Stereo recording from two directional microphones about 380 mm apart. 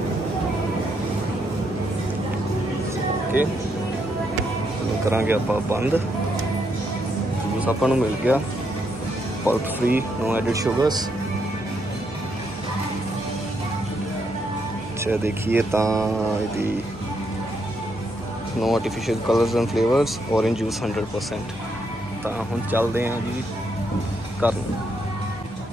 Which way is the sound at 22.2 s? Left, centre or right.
Centre.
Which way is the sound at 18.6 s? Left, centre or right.
Centre.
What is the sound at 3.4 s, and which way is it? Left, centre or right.
Speech, centre.